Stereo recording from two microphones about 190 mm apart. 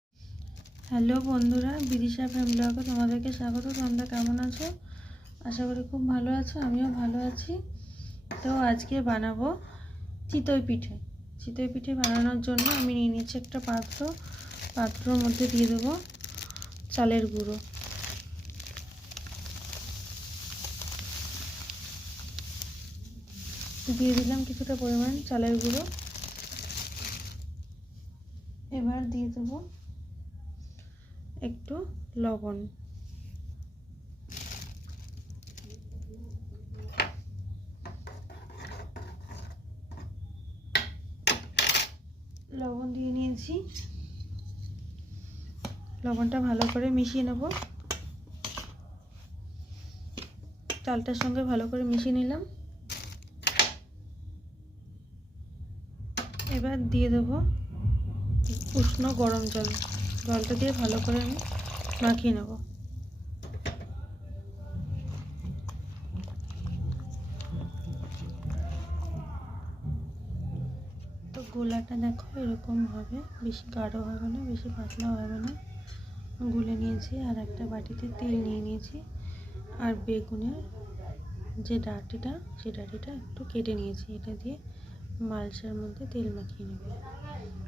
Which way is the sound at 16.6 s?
65° left (ahead or behind).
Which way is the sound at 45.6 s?
5° right (ahead or behind).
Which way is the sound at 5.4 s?
5° left (ahead or behind).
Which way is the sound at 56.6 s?
Centre (ahead or behind).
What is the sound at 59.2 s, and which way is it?
Speech, 5° right (ahead or behind).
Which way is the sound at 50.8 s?
Centre (ahead or behind).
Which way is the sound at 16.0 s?
70° left (ahead or behind).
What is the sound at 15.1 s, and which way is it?
Speech, centre (ahead or behind).